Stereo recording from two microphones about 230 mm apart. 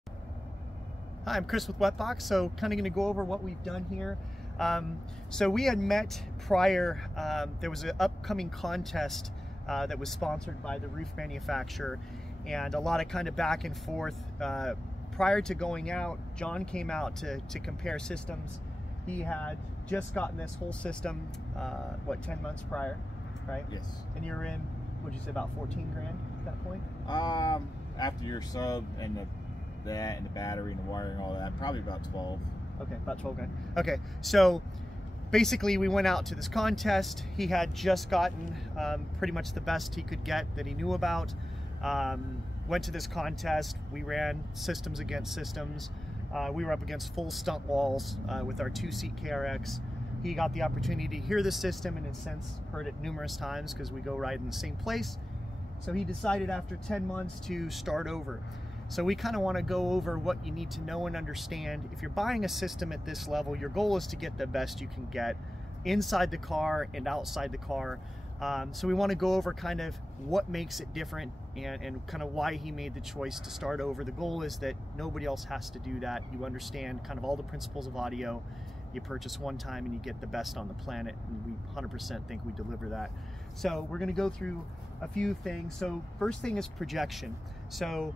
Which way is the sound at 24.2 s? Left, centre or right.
Centre.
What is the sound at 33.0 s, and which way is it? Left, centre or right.
Speech, centre.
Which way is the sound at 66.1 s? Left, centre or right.
Centre.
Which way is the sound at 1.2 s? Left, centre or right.
Centre.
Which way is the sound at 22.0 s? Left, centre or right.
Centre.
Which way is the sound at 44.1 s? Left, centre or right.
Centre.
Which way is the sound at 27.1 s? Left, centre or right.
Centre.